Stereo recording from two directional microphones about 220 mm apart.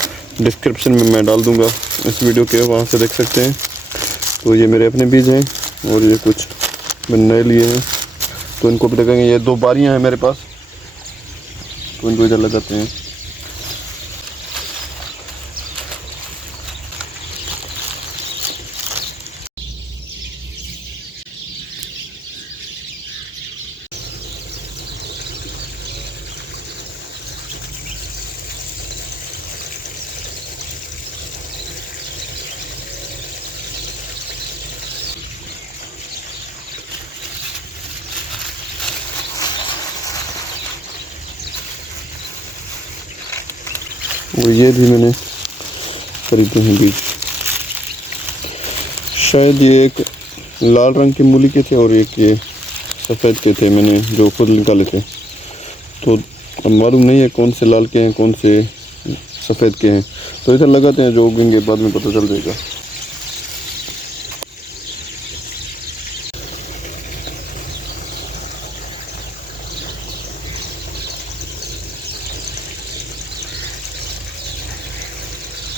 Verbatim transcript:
Description में मैं डाल दूँगा इस वीडियो के, वहाँ से देख सकते हैं। तो ये मेरे अपने बीज हैं और ये कुछ मैंने नए लिए हैं, तो इनको भी लगाएंगे। ये दो बारियाँ हैं मेरे पास, तो इनको इधर लगाते हैं। और ये भी मैंने खरीदे हैं बीज, शायद ये एक लाल रंग के मूली के थे और एक ये सफ़ेद के थे, मैंने जो खुद निकाले थे। तो अब मालूम नहीं है कौन से लाल के हैं कौन से सफ़ेद के हैं, तो इधर लगाते हैं, जो उगेंगे बाद में पता चल जाएगा।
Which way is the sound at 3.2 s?
10° right (ahead or behind).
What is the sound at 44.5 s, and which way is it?
Speech, 15° left (ahead or behind).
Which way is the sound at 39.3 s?
20° left (ahead or behind).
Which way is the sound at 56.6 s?
30° left (ahead or behind).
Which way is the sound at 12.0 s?
20° left (ahead or behind).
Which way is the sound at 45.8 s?
25° left (ahead or behind).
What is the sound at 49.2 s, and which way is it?
Speech, 25° left (ahead or behind).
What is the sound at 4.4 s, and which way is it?
Speech, 15° left (ahead or behind).